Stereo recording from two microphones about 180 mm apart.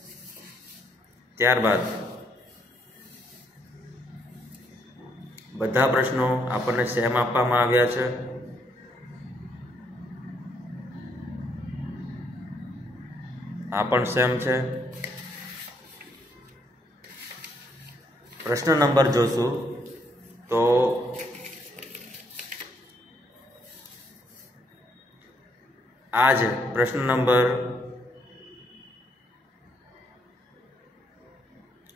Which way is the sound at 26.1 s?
10° right (ahead or behind).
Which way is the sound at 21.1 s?
40° right (ahead or behind).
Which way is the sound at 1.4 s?
15° right (ahead or behind).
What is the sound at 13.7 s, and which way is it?
A man's voice, 15° right (ahead or behind).